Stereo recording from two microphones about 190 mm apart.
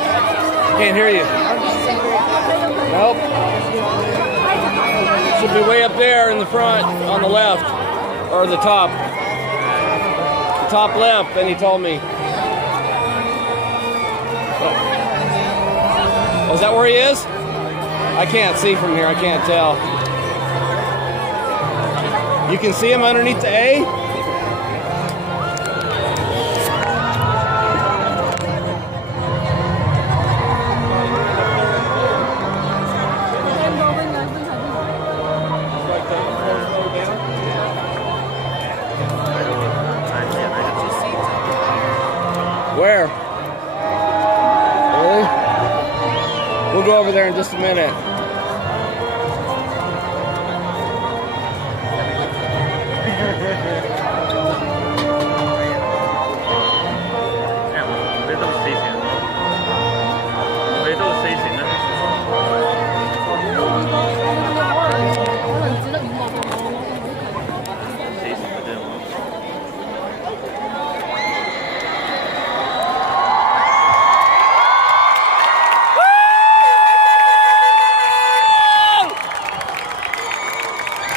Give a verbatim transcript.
Can't hear you. Nope. Should be way up there in the front, on the left, or the top. The top left, then he told me. Oh, is that where he is? I can't see from here, I can't tell. You can see him underneath the A? Where? Really? We'll go over there in just a minute.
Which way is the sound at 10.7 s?
40° left (ahead or behind).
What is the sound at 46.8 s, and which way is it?
A man's voice, 50° left (ahead or behind).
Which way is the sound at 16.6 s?
40° left (ahead or behind).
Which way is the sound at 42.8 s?
50° left (ahead or behind).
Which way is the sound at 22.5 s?
40° left (ahead or behind).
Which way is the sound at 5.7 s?
40° left (ahead or behind).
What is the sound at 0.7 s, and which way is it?
Speech, 40° left (ahead or behind).